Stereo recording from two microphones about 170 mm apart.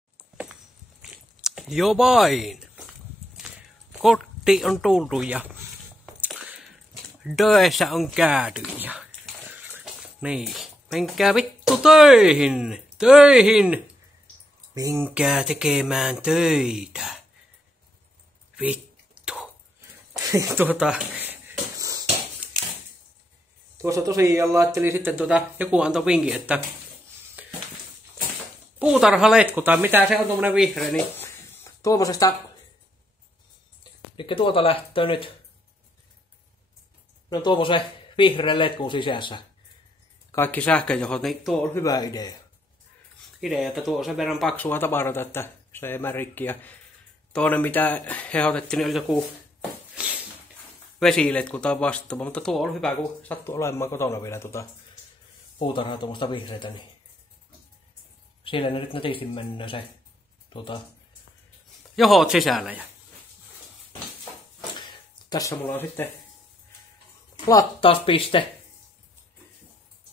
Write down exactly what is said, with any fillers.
Jo vain. Kotiin on tultu ja töissä on käyty ja niin. Menkää vittu töihin! Töihin! Menkää tekemään töitä. Vittu. tuota... Tuossa tosiaan laittelin sitten tuota... Joku antoi vinkin, että... Puutarhaletku tai mitä se on tommonen vihreä, niin... Tuommoisesta... Elikkä tuolta lähtee nyt... No tuommoisen vihreän letkun sisässä. Kaikki sähköjohot, niin tuo on hyvä idea. Idea, että tuo on sen verran paksua tavarata, että se ei mene rikki. Ja toinen mitä ehdotettiin, niin oli joku vesiletku tai vastaava. Mutta tuo on hyvä, kun sattuu olemaan kotona vielä tuota puutarhaa tuommoista vihreitä. Niin siellä ne nyt nätisti mennään se tuota, johot sisällä. Ja tässä mulla on sitten lattauspiste.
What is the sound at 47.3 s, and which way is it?
Speech, 10° left (ahead or behind).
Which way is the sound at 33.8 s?
30° left (ahead or behind).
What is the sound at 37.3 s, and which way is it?
Speech, 30° left (ahead or behind).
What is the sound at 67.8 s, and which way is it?
Speech, 30° left (ahead or behind).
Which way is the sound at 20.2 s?
15° right (ahead or behind).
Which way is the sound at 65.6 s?
10° left (ahead or behind).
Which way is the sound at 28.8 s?
5° right (ahead or behind).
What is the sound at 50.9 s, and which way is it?
Speech, 5° left (ahead or behind).